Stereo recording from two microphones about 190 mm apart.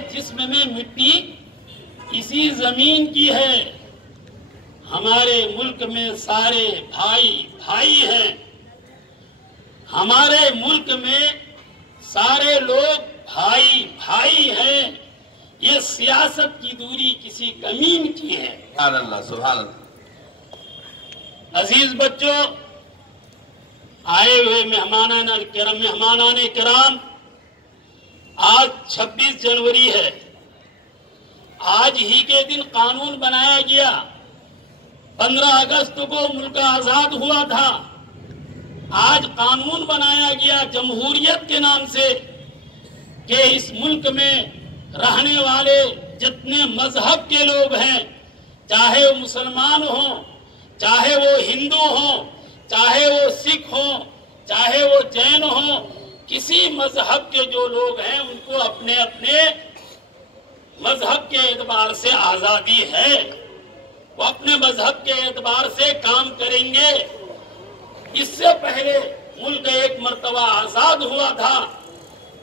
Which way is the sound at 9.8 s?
25° left (ahead or behind).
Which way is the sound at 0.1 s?
25° left (ahead or behind).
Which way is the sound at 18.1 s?
25° left (ahead or behind).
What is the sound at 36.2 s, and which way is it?
A man's voice, 25° left (ahead or behind).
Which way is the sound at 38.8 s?
25° left (ahead or behind).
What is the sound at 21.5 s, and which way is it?
A man's voice, 25° left (ahead or behind).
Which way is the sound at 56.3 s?
25° left (ahead or behind).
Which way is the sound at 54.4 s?
25° left (ahead or behind).